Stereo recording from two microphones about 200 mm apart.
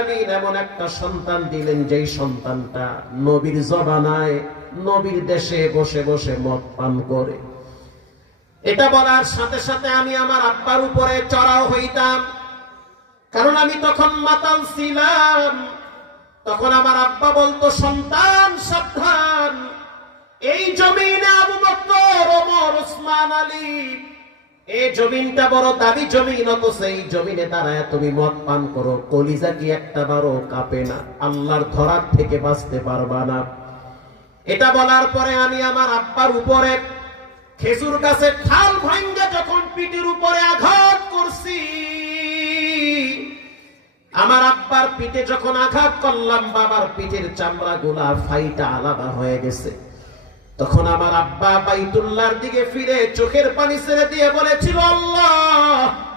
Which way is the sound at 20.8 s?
70° right (ahead or behind).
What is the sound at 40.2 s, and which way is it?
Music, 65° right (ahead or behind).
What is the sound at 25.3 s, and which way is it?
Music, 65° right (ahead or behind).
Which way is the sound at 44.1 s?
65° right (ahead or behind).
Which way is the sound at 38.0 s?
70° right (ahead or behind).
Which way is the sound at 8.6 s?
65° right (ahead or behind).